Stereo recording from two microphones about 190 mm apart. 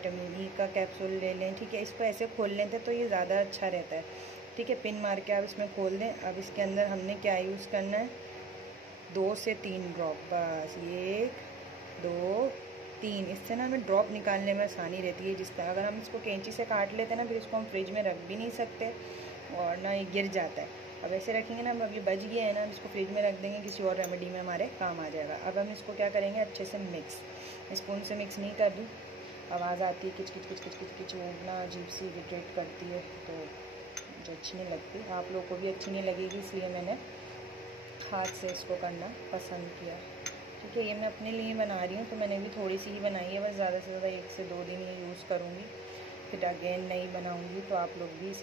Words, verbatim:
Vitamin E का capsule ले लें, ठीक है। इसको ऐसे खोल लें तो ये ज़्यादा अच्छा रहता है, ठीक है। पिन मार के आप इसमें खोल दें। अब इसके अंदर हमने क्या यूज़ करना है, दो से तीन ड्रॉप, बस एक दो तीन। इससे ना हमें ड्रॉप निकालने में आसानी रहती है। जिस तरह अगर हम इसको कैंची से काट लेते हैं ना, फिर इसको हम फ्रिज में रख भी नहीं सकते और ना ये गिर जाता है। अब ऐसे रखेंगे ना, अब ये बच गया है ना, हम इसको फ्रिज में रख देंगे, किसी और रेमेडी में हमारे काम आ जाएगा। अब हम इसको क्या करेंगे, अच्छे से मिक्स, स्पून से मिक्स नहीं कर दूँ, आवाज़ आती है किच किच किच किच किच किच, वो ना अजीब सी इरिटेट करती है, तो जो अच्छी नहीं लगती, आप लोगों को भी अच्छी नहीं लगेगी, इसलिए मैंने हाथ से इसको करना पसंद किया, ठीक है। ये मैं अपने लिए बना रही हूँ, तो मैंने भी थोड़ी सी ही बनाई है, बस ज़्यादा से ज़्यादा एक से दो दिन ये यूज़ करूँगी, फिर अगेन नहीं बनाऊँगी। तो आप लोग भी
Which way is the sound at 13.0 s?
45° right (ahead or behind).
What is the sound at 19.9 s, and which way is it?
A woman's voice, 35° right (ahead or behind).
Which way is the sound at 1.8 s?
40° right (ahead or behind).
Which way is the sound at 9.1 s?
40° right (ahead or behind).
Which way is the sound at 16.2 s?
35° right (ahead or behind).